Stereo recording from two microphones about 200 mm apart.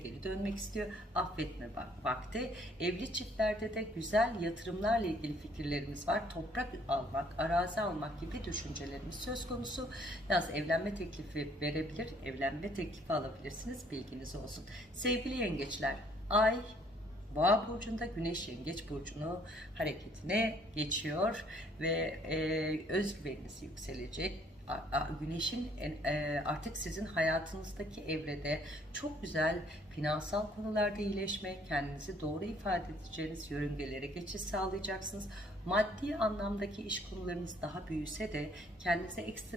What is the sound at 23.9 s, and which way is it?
A woman's voice, 5° right (ahead or behind).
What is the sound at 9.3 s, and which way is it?
A woman's voice, 20° right (ahead or behind).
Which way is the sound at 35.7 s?
5° right (ahead or behind).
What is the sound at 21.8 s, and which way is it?
A woman's voice, 5° right (ahead or behind).